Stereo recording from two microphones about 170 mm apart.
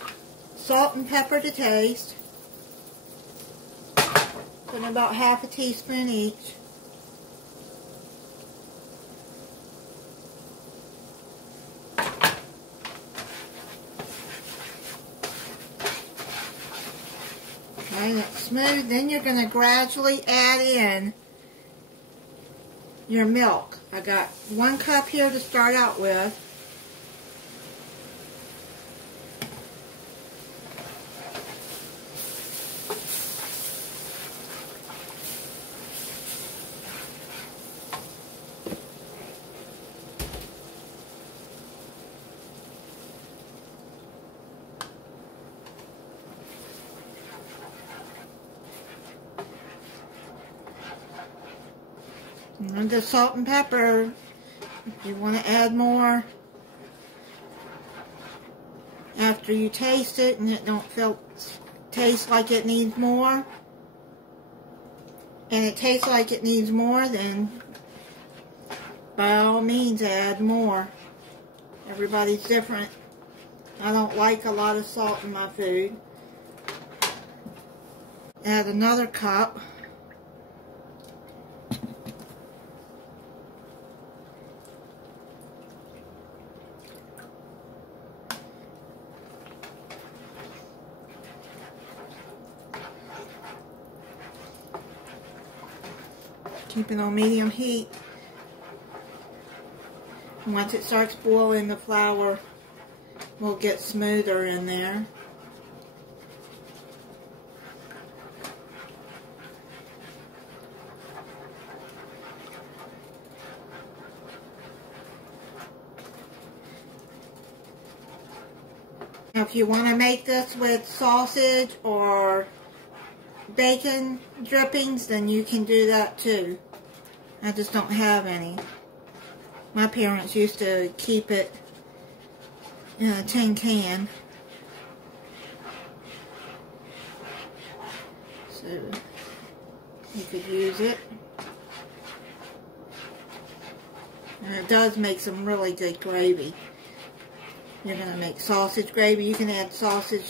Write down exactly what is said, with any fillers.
Salt and pepper to taste. Putting about half a teaspoon each. And it's smooth. Then you're going to gradually add in your milk. I got one cup here to start out with. And the salt and pepper, if you want to add more after you taste it and it don't feel taste like it needs more, and it tastes like it needs more, then by all means add more. Everybody's different. I don't like a lot of salt in my food. Add another cup. Keep it on medium heat. And once it starts boiling, the flour will get smoother in there. Now, if you want to make this with sausage or bacon drippings, then you can do that too. I just don't have any. My parents used to keep it in a tin can. So you could use it. And it does make some really good gravy. You're going to make sausage gravy. You can add sausage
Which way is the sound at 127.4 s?
65° right (ahead or behind).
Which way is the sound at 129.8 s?
65° right (ahead or behind).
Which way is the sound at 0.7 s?
55° right (ahead or behind).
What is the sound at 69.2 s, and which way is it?
Speech, 65° right (ahead or behind).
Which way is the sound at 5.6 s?
60° right (ahead or behind).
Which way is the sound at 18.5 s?
55° right (ahead or behind).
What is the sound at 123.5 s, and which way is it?
Speech, 60° right (ahead or behind).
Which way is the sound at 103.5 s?
60° right (ahead or behind).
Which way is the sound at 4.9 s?
40° right (ahead or behind).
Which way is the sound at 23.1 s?
60° right (ahead or behind).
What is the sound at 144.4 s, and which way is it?
Speech, 65° right (ahead or behind).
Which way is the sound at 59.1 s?
65° right (ahead or behind).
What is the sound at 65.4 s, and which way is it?
Speech, 55° right (ahead or behind).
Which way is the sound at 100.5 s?
60° right (ahead or behind).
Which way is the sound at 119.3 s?
60° right (ahead or behind).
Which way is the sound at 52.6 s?
65° right (ahead or behind).